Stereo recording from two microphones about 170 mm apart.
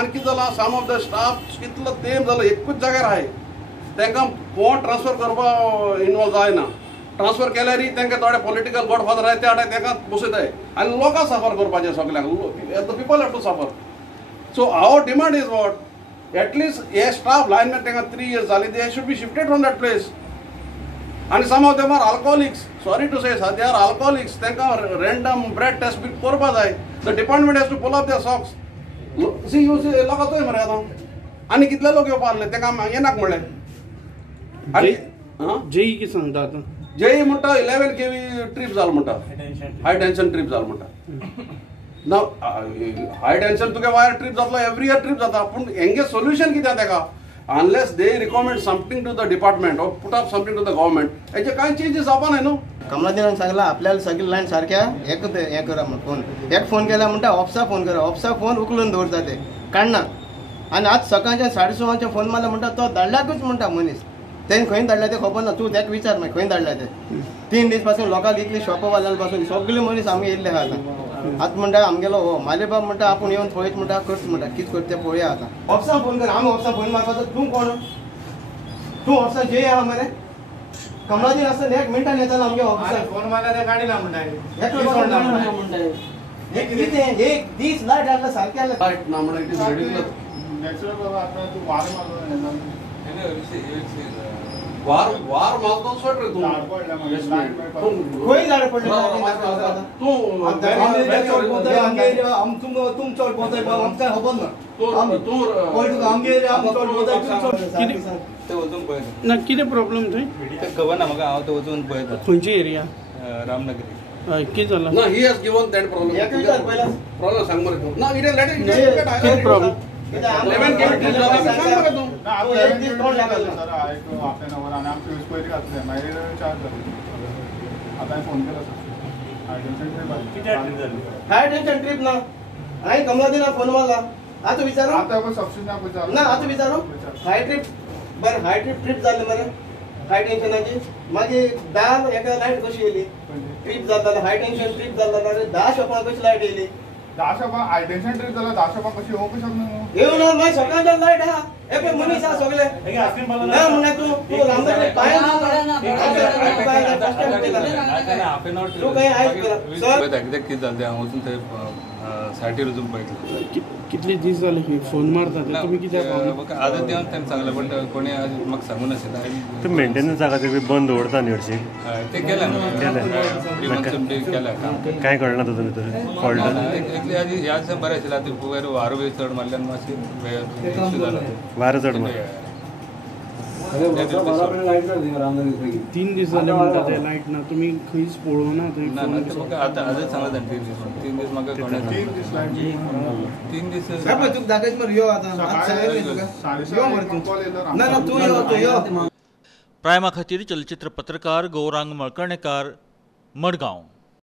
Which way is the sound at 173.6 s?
Centre (ahead or behind).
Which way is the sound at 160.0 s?
Centre (ahead or behind).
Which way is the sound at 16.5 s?
5° right (ahead or behind).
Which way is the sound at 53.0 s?
5° right (ahead or behind).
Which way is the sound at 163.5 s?
55° right (ahead or behind).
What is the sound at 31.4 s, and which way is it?
A man's voice, centre (ahead or behind).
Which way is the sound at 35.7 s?
50° right (ahead or behind).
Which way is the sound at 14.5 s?
5° right (ahead or behind).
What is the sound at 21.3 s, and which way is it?
A man's voice, 5° right (ahead or behind).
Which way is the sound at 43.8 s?
5° right (ahead or behind).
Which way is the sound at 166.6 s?
Centre (ahead or behind).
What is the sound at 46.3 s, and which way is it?
Speech, 5° right (ahead or behind).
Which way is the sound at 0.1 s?
Centre (ahead or behind).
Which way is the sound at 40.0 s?
Centre (ahead or behind).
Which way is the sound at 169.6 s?
Centre (ahead or behind).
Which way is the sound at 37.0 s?
5° right (ahead or behind).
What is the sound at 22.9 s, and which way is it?
A man's voice, 5° right (ahead or behind).